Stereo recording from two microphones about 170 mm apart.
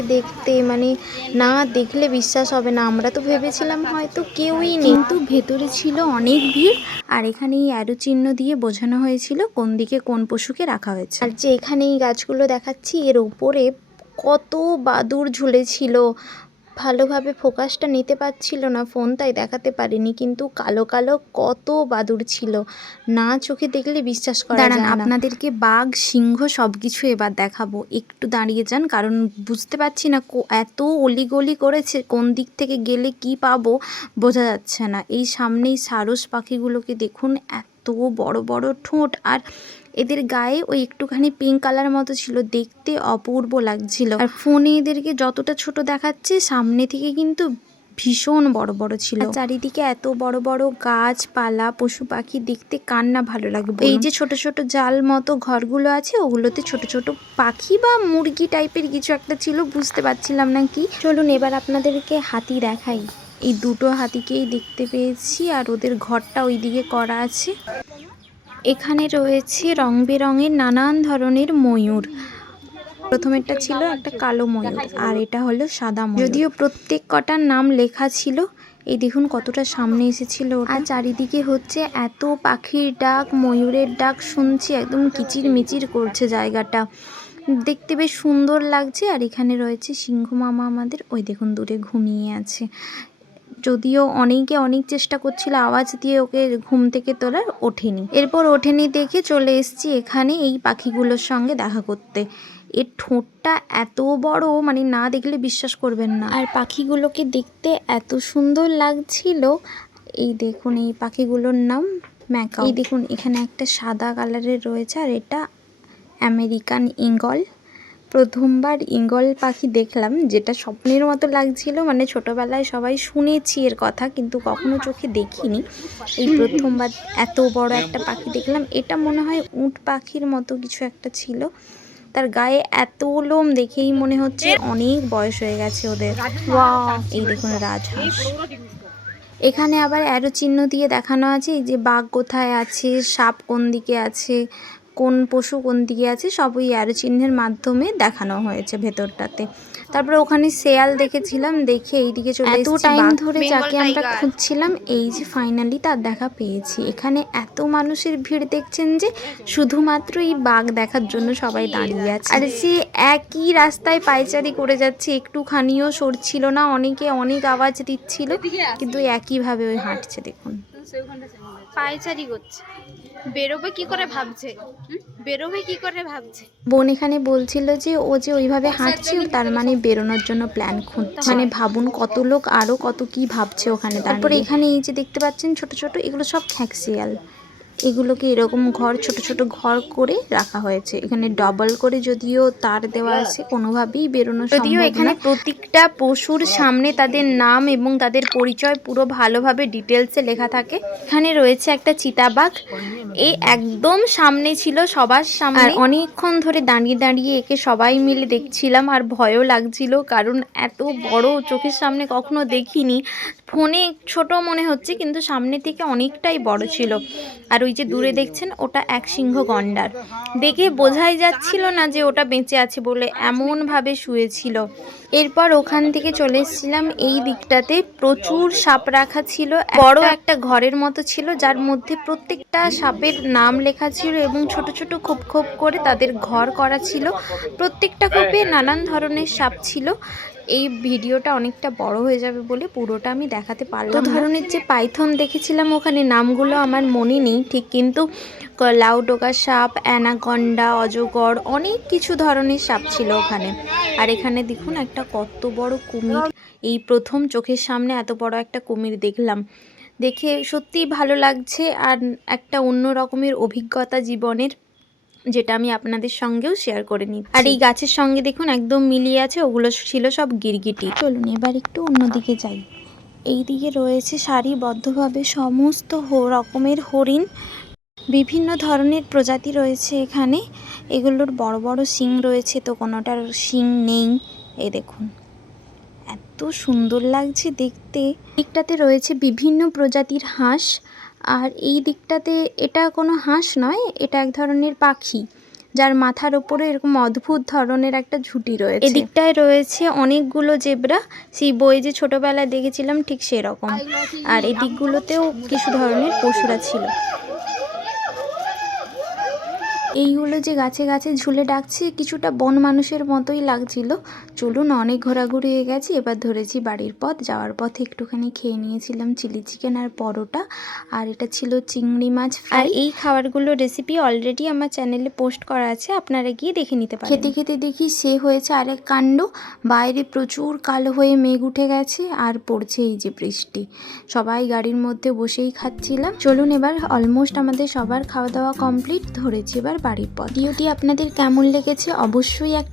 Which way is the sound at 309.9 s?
25° left (ahead or behind).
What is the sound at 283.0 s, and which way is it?
Speech, 15° left (ahead or behind).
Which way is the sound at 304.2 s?
15° left (ahead or behind).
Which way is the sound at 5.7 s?
25° left (ahead or behind).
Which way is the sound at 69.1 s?
10° left (ahead or behind).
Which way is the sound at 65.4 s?
15° left (ahead or behind).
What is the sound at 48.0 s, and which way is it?
Speech, 15° left (ahead or behind).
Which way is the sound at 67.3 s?
Centre (ahead or behind).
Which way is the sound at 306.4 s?
15° left (ahead or behind).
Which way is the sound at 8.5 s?
15° left (ahead or behind).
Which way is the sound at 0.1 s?
20° left (ahead or behind).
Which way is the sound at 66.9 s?
15° left (ahead or behind).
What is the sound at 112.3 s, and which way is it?
A woman's voice, 25° left (ahead or behind).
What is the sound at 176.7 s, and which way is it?
Speech, 20° left (ahead or behind).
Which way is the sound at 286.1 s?
15° left (ahead or behind).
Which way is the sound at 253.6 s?
35° left (ahead or behind).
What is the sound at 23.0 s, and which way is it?
Speech, 20° left (ahead or behind).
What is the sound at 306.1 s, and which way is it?
Speech, centre (ahead or behind).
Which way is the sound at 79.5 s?
15° left (ahead or behind).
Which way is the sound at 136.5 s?
10° right (ahead or behind).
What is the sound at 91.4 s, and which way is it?
A woman's voice, 15° left (ahead or behind).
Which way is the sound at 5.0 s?
55° left (ahead or behind).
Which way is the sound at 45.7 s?
20° left (ahead or behind).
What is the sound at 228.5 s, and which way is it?
A woman's voice, 15° left (ahead or behind).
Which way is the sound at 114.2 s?
15° left (ahead or behind).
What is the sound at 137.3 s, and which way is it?
Speech, 10° left (ahead or behind).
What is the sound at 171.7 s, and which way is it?
A woman's voice, centre (ahead or behind).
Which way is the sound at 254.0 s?
15° left (ahead or behind).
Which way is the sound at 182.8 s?
20° left (ahead or behind).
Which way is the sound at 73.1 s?
20° left (ahead or behind).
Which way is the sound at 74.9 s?
20° left (ahead or behind).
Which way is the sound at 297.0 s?
20° left (ahead or behind).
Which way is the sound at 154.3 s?
20° left (ahead or behind).